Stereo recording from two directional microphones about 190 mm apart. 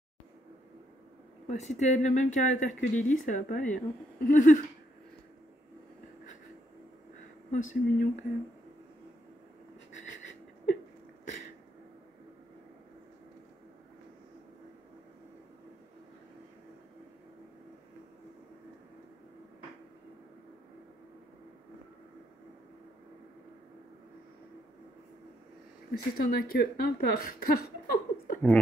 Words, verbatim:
Ouais, si t'es le même caractère que Lily, ça va pas aller. Hein. Oh, c'est mignon quand même. Si t'en as que un par, par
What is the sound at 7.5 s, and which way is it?
Speech, 40° left (ahead or behind).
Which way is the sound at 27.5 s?
55° left (ahead or behind).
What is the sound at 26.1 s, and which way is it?
Speech, 55° left (ahead or behind).